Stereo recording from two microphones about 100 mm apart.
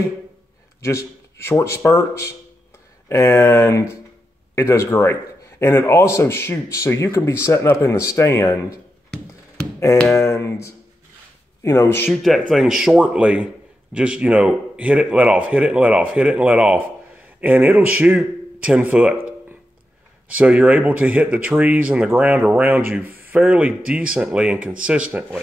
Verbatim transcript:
just short spurts, and it does great. And it also shoots, so you can be setting up in the stand and, you know, shoot that thing shortly. Just, you know, hit it, let off, hit it and let off, hit it and let off. And it'll shoot ten foot. So you're able to hit the trees and the ground around you fairly decently and consistently.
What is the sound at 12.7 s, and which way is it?
Speech, 5° right (ahead or behind).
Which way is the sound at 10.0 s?
30° left (ahead or behind).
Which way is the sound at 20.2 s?
15° right (ahead or behind).